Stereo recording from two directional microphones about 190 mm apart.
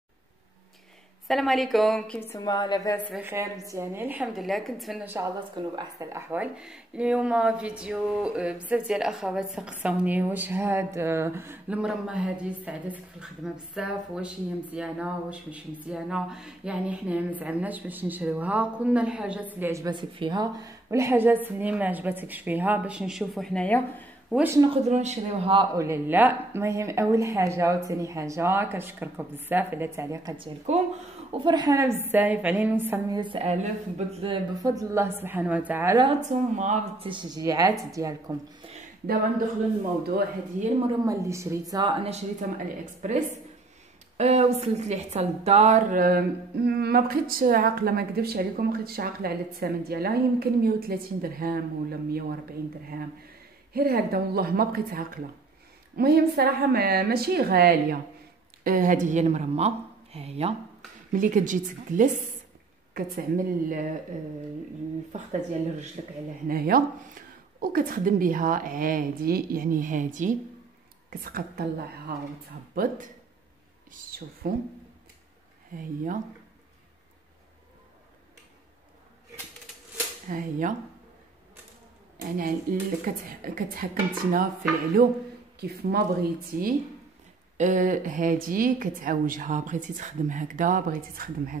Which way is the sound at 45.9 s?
50° right (ahead or behind).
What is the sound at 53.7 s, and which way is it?
A woman's voice, 55° right (ahead or behind).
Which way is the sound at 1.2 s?
Centre (ahead or behind).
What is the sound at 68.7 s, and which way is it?
A woman's voice, 45° right (ahead or behind).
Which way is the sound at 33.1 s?
25° right (ahead or behind).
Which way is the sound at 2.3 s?
20° left (ahead or behind).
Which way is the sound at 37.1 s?
20° right (ahead or behind).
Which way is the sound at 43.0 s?
40° right (ahead or behind).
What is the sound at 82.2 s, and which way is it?
A woman's voice, 50° right (ahead or behind).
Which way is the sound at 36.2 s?
40° right (ahead or behind).